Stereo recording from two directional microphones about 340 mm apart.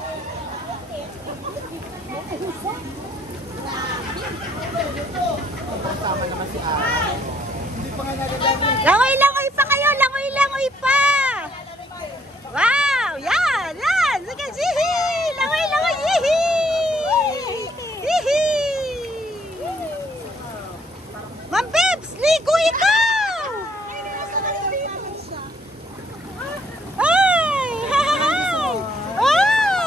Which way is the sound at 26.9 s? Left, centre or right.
Centre.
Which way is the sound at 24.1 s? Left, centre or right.
Right.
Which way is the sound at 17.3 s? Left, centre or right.
Centre.